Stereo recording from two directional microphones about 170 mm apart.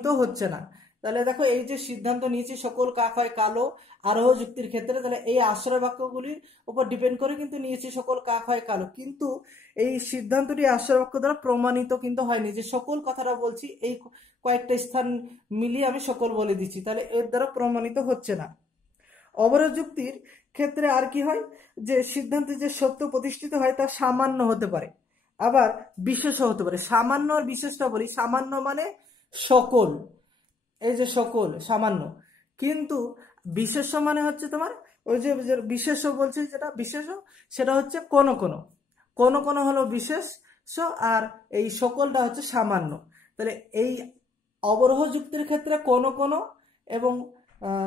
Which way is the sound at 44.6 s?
30° right (ahead or behind).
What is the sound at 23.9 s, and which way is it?
Speech, 10° right (ahead or behind).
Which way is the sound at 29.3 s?
30° right (ahead or behind).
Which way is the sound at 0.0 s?
20° right (ahead or behind).